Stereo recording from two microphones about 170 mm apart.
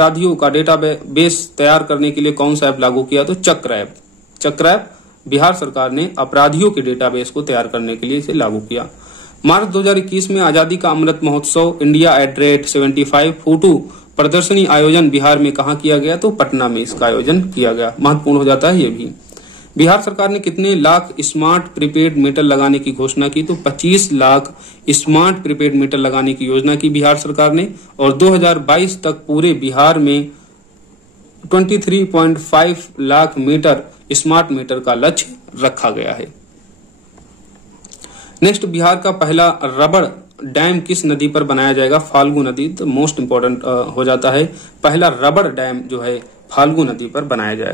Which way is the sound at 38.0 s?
30° left (ahead or behind).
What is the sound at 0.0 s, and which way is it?
A man's voice, 30° left (ahead or behind).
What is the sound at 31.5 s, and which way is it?
A man's voice, 30° left (ahead or behind).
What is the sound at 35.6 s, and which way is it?
Speech, 45° left (ahead or behind).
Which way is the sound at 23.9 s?
40° left (ahead or behind).